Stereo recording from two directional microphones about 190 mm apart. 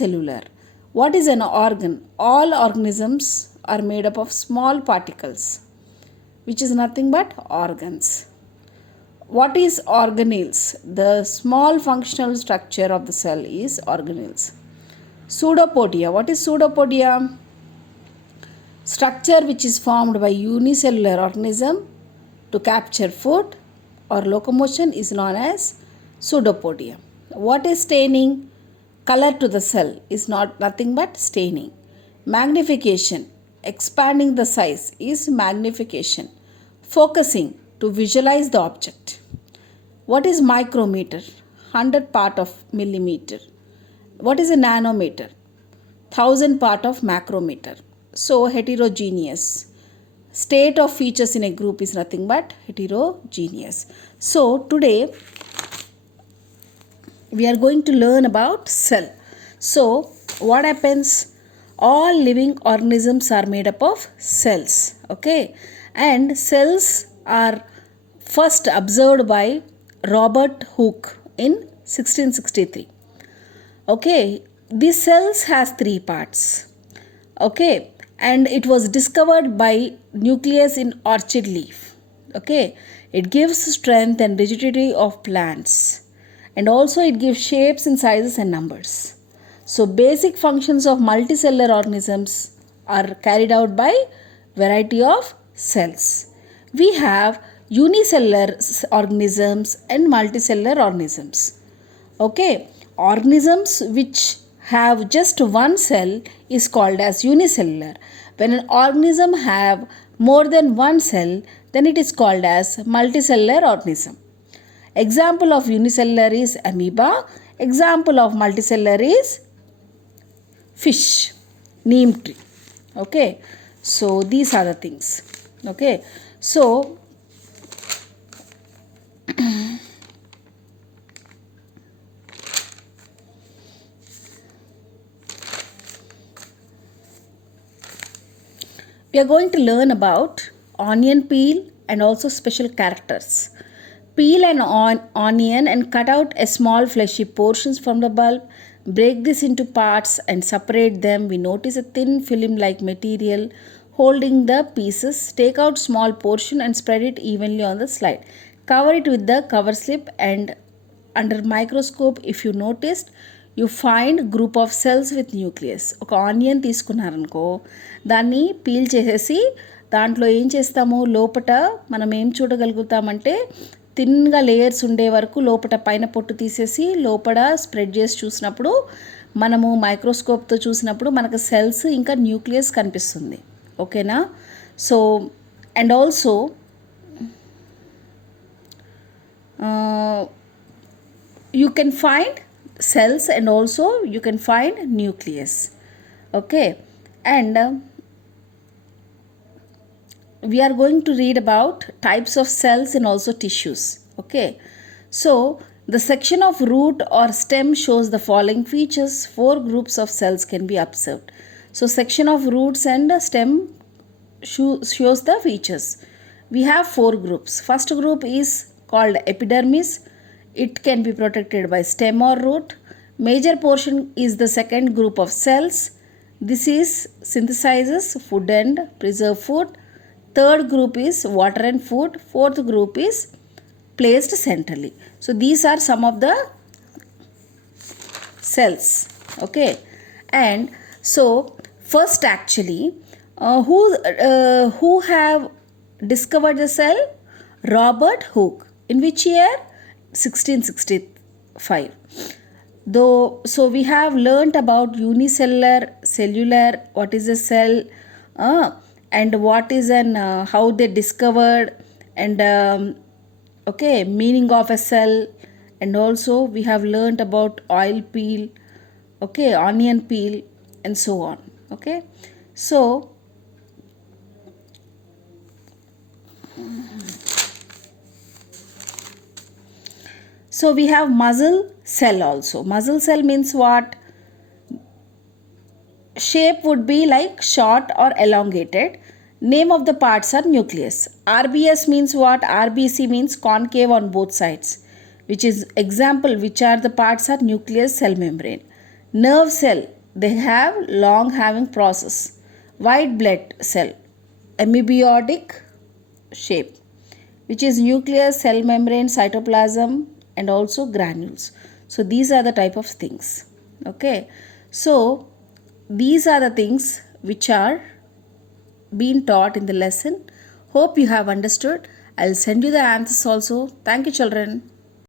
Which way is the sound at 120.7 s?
35° left (ahead or behind).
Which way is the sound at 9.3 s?
30° left (ahead or behind).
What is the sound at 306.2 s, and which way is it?
A woman's voice, 35° left (ahead or behind).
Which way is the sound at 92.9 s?
30° left (ahead or behind).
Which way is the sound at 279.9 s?
35° left (ahead or behind).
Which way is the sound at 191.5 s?
40° left (ahead or behind).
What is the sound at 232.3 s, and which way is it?
A woman's voice, 35° left (ahead or behind).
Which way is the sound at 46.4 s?
30° left (ahead or behind).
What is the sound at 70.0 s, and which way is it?
A woman's voice, 30° left (ahead or behind).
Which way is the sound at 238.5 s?
40° left (ahead or behind).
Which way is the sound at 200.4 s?
40° left (ahead or behind).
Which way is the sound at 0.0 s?
30° left (ahead or behind).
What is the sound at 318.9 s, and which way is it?
Speech, 40° left (ahead or behind).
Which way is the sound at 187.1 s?
30° left (ahead or behind).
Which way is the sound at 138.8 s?
30° left (ahead or behind).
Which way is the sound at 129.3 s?
25° left (ahead or behind).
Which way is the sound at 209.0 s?
35° left (ahead or behind).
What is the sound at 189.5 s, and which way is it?
Speech, 35° left (ahead or behind).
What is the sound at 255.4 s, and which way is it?
A woman's voice, 40° left (ahead or behind).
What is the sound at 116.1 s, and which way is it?
A woman's voice, 30° left (ahead or behind).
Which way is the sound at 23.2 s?
30° left (ahead or behind).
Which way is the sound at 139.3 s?
30° left (ahead or behind).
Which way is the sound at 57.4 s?
35° left (ahead or behind).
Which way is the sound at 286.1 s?
35° left (ahead or behind).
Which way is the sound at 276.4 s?
30° left (ahead or behind).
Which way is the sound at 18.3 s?
30° left (ahead or behind).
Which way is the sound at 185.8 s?
35° left (ahead or behind).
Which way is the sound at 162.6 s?
35° left (ahead or behind).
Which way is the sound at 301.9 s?
35° left (ahead or behind).